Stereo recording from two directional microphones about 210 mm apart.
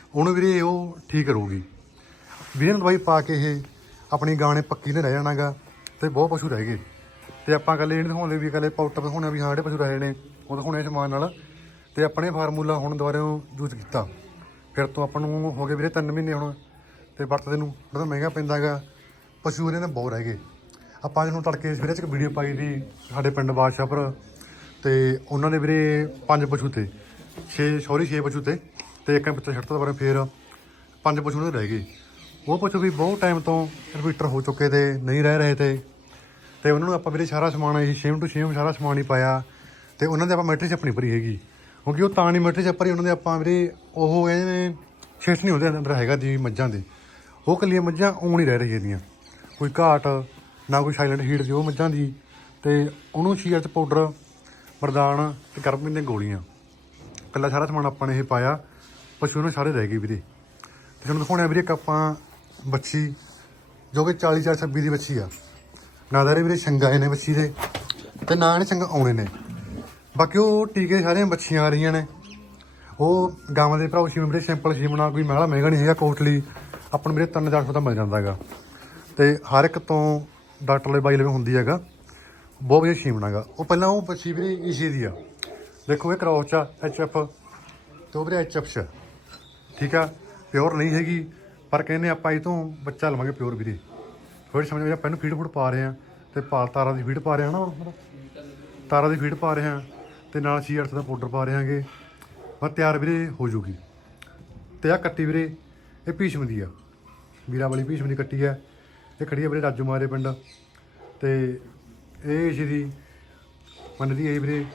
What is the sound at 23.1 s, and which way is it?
A man's voice, 10° right (ahead or behind).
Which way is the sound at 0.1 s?
5° right (ahead or behind).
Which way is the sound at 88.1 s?
20° right (ahead or behind).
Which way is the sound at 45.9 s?
5° right (ahead or behind).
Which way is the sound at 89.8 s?
5° right (ahead or behind).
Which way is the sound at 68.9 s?
15° right (ahead or behind).